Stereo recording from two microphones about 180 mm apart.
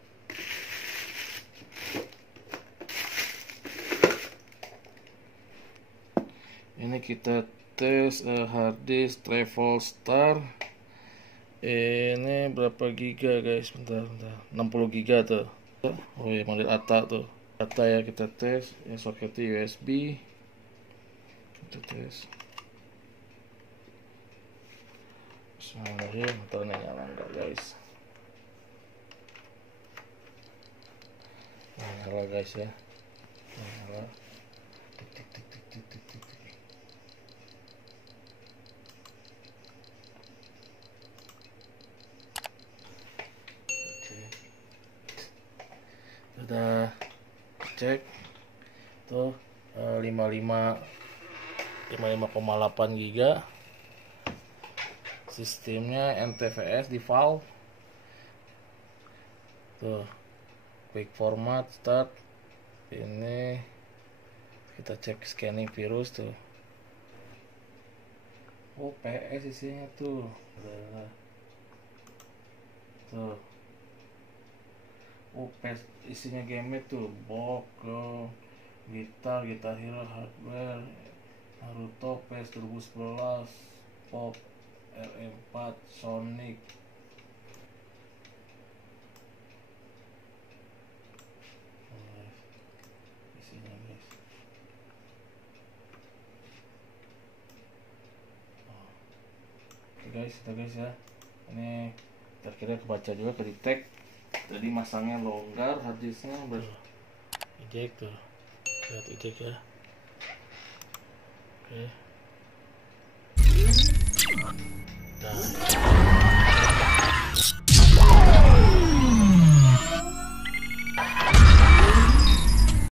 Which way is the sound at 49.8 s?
65° right (ahead or behind).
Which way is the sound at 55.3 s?
45° right (ahead or behind).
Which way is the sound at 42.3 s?
Centre (ahead or behind).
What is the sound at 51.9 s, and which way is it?
Speech, 40° right (ahead or behind).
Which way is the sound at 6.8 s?
65° right (ahead or behind).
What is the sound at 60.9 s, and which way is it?
Speech, 65° right (ahead or behind).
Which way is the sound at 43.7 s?
Centre (ahead or behind).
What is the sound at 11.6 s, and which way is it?
Speech, 50° right (ahead or behind).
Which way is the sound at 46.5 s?
65° right (ahead or behind).